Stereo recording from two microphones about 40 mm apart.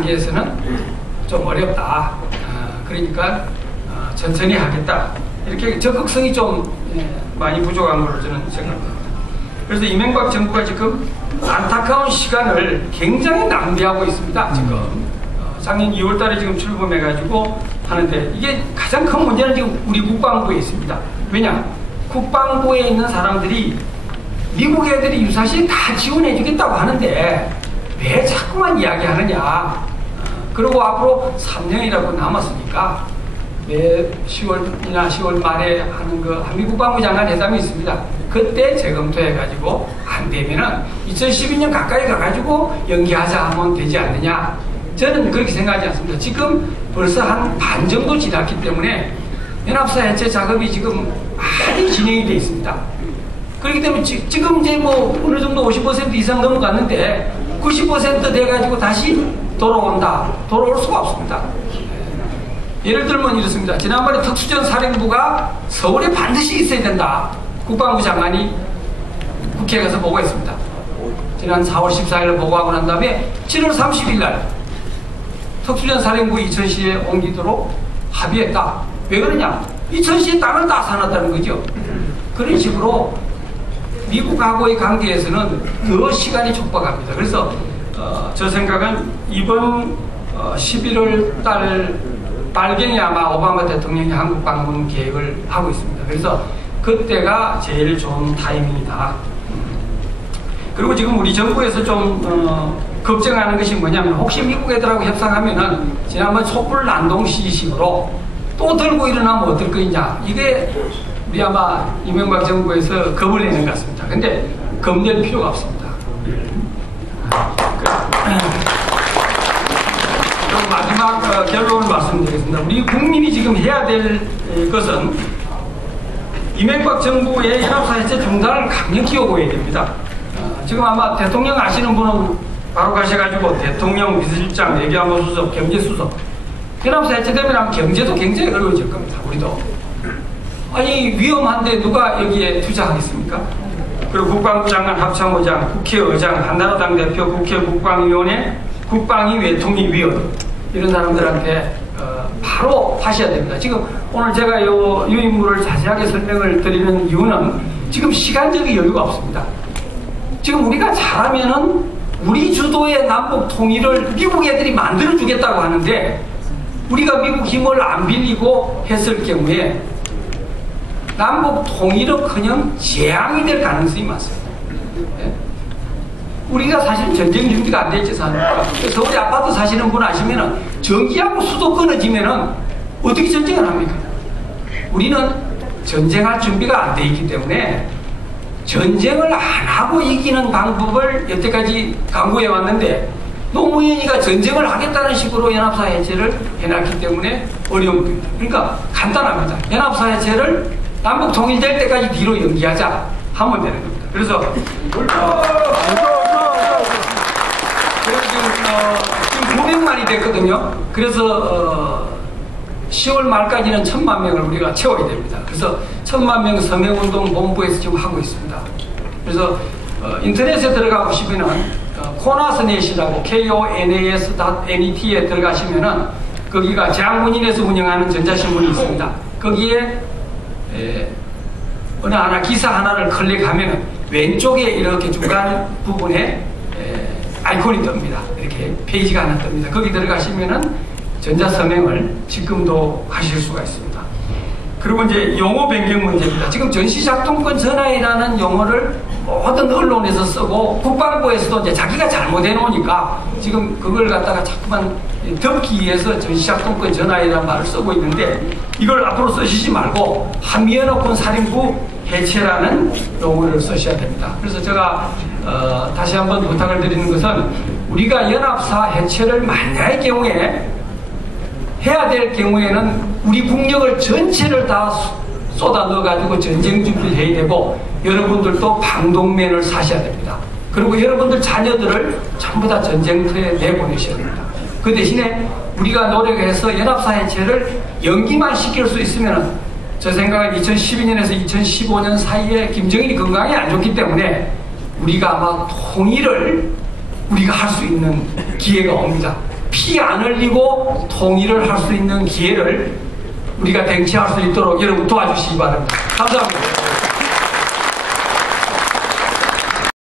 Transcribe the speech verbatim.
위해서는 좀 어렵다. 어, 그러니까 어, 천천히 하겠다. 이렇게 적극성이 좀 예, 많이 부족한 걸로 저는 생각합니다. 그래서 이명박 정부가 지금 안타까운 시간을 굉장히 낭비하고 있습니다. 지금 어, 작년 이월 달에 지금 출범해가지고 하는데 이게 가장 큰 문제는 지금 우리 국방부에 있습니다. 왜냐? 국방부에 있는 사람들이 미국 애들이 유사시 다 지원해주겠다고 하는데 왜 자꾸만 이야기하느냐. 어, 그리고 앞으로 삼 년이라고 남았으니까 매 시월이나 시월 말에 하는 그 한미국방부 장관 회담이 있습니다. 그때 재검토해가지고 안 되면은 이천십이 년 가까이 가가지고 연기하자 하면 되지 않느냐. 저는 그렇게 생각하지 않습니다. 지금 벌써 한 반 정도 지났기 때문에 연합사 해체 작업이 지금 많이 진행이 되어 있습니다. 그렇기 때문에 지, 지금 이제 뭐 어느 정도 오십 퍼센트 이상 넘어갔는데 구십 퍼센트 돼가지고 다시 돌아온다. 돌아올 수가 없습니다. 예를 들면 이렇습니다. 지난번에 특수전 사령부가 서울에 반드시 있어야 된다. 국방부 장관이 국회에 가서 보고했습니다. 지난 사월 십사일 보고하고 난 다음에 칠월 삼십일 날 특수전 사령부 이천시에 옮기도록 합의했다. 왜 그러냐? 이천시에 땅을 다 사놨다는 거죠. 그런 식으로 미국하고의 관계에서는 더 시간이 촉박합니다. 그래서 어, 저 생각은 이번 어, 십일월 달 말경에 아마 오바마 대통령이 한국 방문 계획을 하고 있습니다. 그래서 그때가 제일 좋은 타이밍이다. 그리고 지금 우리 정부에서 좀 어, 걱정하는 것이 뭐냐면 혹시 미국 애들하고 협상하면은 지난번 촛불 난동식으로 또 들고 일어나면 어떨 거냐. 이게 우리 아마 이명박 정부에서 겁을 내는 것 같습니다. 근데 겁낼 필요가 없습니다. 그럼 마지막 어, 결론을 말씀드리겠습니다. 우리 국민이 지금 해야 될 것은 이명박 정부의 연합사 해체 중단을 강력히 요구해야 됩니다. 어, 지금 아마 대통령 아시는 분은 바로 가셔가지고 대통령, 비서실장, 외교안보수석, 경제수석 연합사 해체되면 경제도 굉장히 어려워질 겁니다. 우리도. 아니 위험한데 누가 여기에 투자하겠습니까? 그리고 국방부 장관, 합참의장, 국회의장, 한나라당 대표, 국회 국방위원회, 국방위 외통위위원 이런 사람들한테 어, 바로 하셔야 됩니다. 지금 오늘 제가 요, 이 인물을 자세하게 설명을 드리는 이유는 지금 시간적인 여유가 없습니다. 지금 우리가 잘하면은 우리 주도의 남북 통일을 미국 애들이 만들어주겠다고 하는데, 우리가 미국 힘을 안 빌리고 했을 경우에 남북 통일은 그냥 재앙이 될 가능성이 많습니다. 우리가 사실 전쟁 준비가 안 됐지, 사니까. 서울에 아파트 사시는 분 아시면은 전기하고 수도 끊어지면은 어떻게 전쟁을 합니까? 우리는 전쟁할 준비가 안 돼 있기 때문에 전쟁을 안 하고 이기는 방법을 여태까지 강구해 왔는데, 노무현이가 전쟁을 하겠다는 식으로 연합사 해체를 해놨기 때문에 어려운 겁니다. 그러니까 간단합니다. 연합사 해체를 남북 통일될 때까지 뒤로 연기하자 하면 되는 겁니다. 그래서 어, 그래서 지금, 어, 지금 구백만이 됐거든요. 그래서 어, 시월 말까지는 천만 명을 우리가 채워야 됩니다. 그래서 천만 명 서명운동 본부에서 지금 하고 있습니다. 그래서 어, 인터넷에 들어가 보시면은 어, 코나스넷이라고 케이 오 엔 에이 에스 닷 엔 이 티에 들어가시면은 거기가 장문인에서 운영하는 전자신문이 있습니다. 거기에 에, 어느 하나 기사 하나를 클릭하면은 왼쪽에 이렇게 중간 부분에 에, 아이콘이 뜹니다. 이렇게 페이지가 하나 뜹니다. 거기 들어가시면은 전자서명을 지금도 하실 수가 있습니다. 그리고 이제 용어 변경 문제입니다. 지금 전시작동권 전환이라는 용어를 모든 언론에서 쓰고 국방부에서도 이제 자기가 잘못해 놓으니까 지금 그걸 갖다가 자꾸만 덮기 위해서 전시작동권 전환이라는 말을 쓰고 있는데, 이걸 앞으로 쓰시지 말고 한미연합군 사령부 해체라는 용어를 쓰셔야 됩니다. 그래서 제가 어, 다시 한번 부탁을 드리는 것은, 우리가 연합사 해체를 만약의 경우에 해야 될 경우에는 우리 국력을 전체를 다 쏟아 넣어가지고 전쟁 준비를 해야 되고, 여러분들도 방독면을 사셔야 됩니다. 그리고 여러분들 자녀들을 전부 다 전쟁터에 내보내셔야 됩니다. 그 대신에 우리가 노력해서 연합사 해체를 연기만 시킬 수 있으면, 저 생각은 이천십이 년에서 이천십오 년 사이에 김정일이 건강이 안 좋기 때문에 우리가 아마 통일을 우리가 할 수 있는 기회가 옵니다. 피 안 흘리고 통일을 할 수 있는 기회를 우리가 쟁취할 수 있도록 여러분 도와주시기 바랍니다. 감사합니다.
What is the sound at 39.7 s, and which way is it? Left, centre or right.
A woman's voice, right.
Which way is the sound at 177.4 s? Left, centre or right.
Right.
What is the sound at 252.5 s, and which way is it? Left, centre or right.
Speech, centre.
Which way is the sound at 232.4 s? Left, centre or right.
Right.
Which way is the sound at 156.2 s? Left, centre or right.
Centre.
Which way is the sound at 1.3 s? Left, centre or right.
Centre.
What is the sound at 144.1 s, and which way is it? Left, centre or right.
A man's voice, right.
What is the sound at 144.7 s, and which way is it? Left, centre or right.
A man's voice, centre.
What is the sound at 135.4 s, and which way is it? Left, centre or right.
A man's voice, right.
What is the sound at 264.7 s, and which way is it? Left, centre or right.
A man's voice, centre.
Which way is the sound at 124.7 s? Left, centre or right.
Right.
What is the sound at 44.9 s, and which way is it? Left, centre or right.
A man's voice, right.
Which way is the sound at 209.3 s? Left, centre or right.
Left.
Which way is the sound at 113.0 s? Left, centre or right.
Right.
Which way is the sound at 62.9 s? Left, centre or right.
Right.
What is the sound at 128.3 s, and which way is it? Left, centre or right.
A man's voice, right.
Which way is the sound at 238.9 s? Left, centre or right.
Right.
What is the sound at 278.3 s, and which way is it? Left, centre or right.
A man's voice, right.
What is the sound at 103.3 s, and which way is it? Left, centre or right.
A man's voice, centre.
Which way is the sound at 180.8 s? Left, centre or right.
Right.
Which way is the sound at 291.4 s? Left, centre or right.
Right.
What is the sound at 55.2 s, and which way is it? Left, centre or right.
A man's voice, right.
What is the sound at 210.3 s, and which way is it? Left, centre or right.
A man's voice, right.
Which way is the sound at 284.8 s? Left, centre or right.
Right.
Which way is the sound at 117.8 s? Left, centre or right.
Left.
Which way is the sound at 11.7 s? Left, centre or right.
Right.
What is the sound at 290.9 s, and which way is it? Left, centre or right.
A woman's voice, right.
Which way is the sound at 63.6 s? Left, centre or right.
Right.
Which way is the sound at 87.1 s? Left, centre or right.
Right.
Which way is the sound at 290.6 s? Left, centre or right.
Right.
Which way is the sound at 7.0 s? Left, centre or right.
Centre.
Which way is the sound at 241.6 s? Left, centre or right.
Centre.